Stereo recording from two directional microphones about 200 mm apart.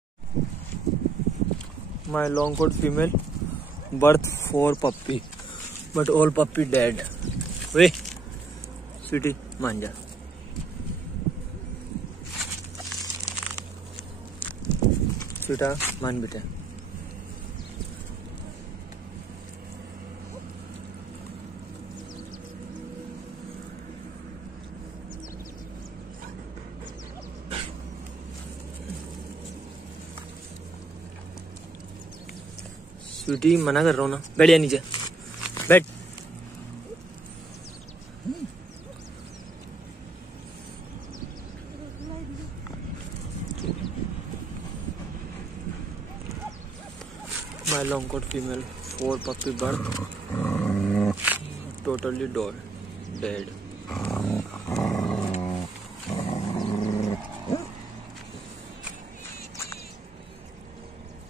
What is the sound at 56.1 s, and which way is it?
Dog, 30° left (ahead or behind).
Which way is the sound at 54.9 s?
Centre (ahead or behind).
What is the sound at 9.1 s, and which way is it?
Speech, 10° left (ahead or behind).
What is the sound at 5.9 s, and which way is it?
Speech, 10° left (ahead or behind).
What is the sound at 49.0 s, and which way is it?
Speech, 10° left (ahead or behind).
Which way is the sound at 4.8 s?
25° left (ahead or behind).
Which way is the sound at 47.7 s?
10° right (ahead or behind).